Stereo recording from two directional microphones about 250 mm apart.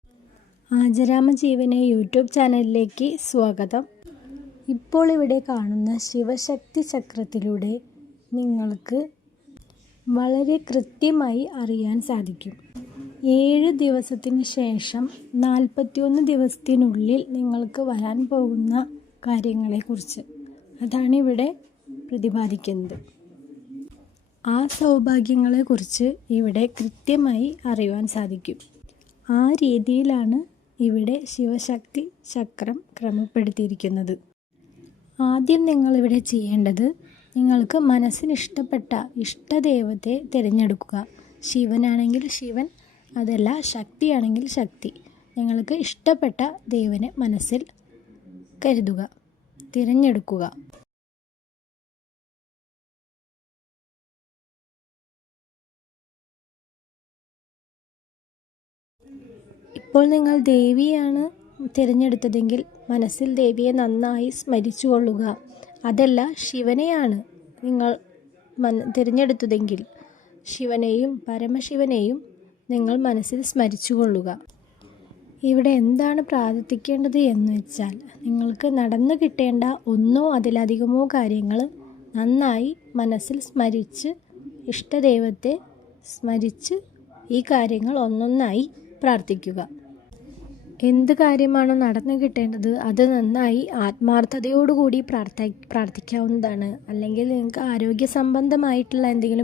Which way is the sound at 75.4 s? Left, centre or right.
Left.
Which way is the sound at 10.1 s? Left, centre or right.
Centre.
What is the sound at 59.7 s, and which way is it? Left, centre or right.
A woman's voice, left.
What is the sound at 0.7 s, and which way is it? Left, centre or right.
Speech, left.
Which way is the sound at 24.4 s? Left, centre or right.
Left.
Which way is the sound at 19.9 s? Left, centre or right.
Left.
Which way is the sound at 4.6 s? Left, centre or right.
Centre.